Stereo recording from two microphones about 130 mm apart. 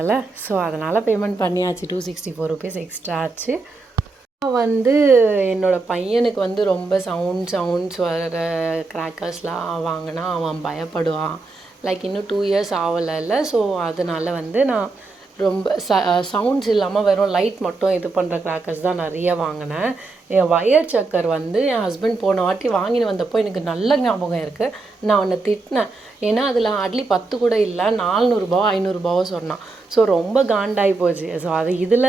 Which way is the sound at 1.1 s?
20° left (ahead or behind).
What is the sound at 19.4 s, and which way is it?
Speech, centre (ahead or behind).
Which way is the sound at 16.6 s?
Centre (ahead or behind).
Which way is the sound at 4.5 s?
20° right (ahead or behind).